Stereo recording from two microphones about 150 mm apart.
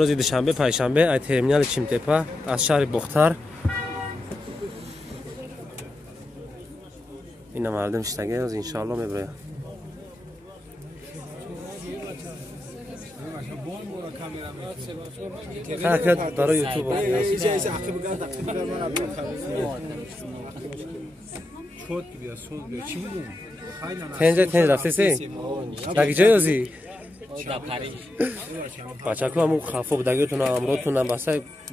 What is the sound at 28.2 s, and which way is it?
Speech, 10° right (ahead or behind).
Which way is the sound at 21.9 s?
5° right (ahead or behind).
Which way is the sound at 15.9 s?
15° right (ahead or behind).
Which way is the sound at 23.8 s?
20° right (ahead or behind).